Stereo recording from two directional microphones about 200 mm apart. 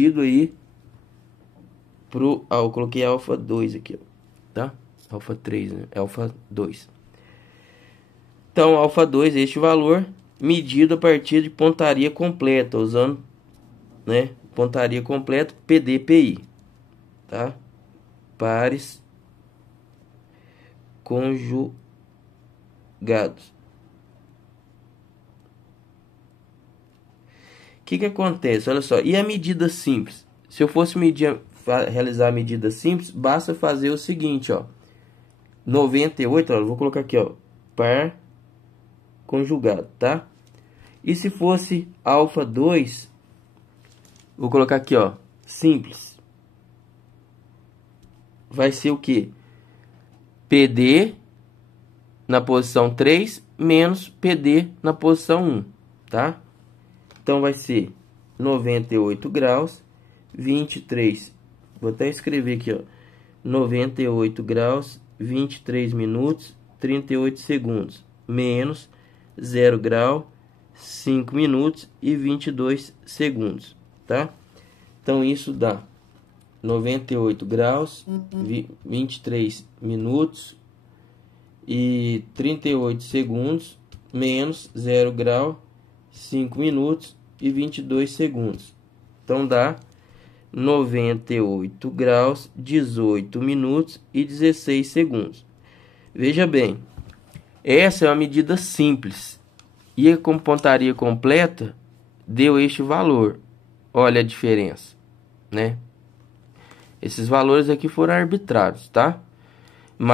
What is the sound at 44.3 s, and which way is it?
Speech, 10° right (ahead or behind).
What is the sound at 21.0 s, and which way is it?
Speech, centre (ahead or behind).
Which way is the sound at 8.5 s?
Centre (ahead or behind).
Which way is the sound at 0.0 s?
10° right (ahead or behind).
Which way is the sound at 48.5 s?
5° right (ahead or behind).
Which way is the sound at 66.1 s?
5° right (ahead or behind).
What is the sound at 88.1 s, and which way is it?
Speech, 20° right (ahead or behind).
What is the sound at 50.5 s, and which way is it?
Speech, 5° right (ahead or behind).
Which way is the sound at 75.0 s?
20° right (ahead or behind).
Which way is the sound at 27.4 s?
Centre (ahead or behind).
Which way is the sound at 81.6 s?
20° right (ahead or behind).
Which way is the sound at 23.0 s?
Centre (ahead or behind).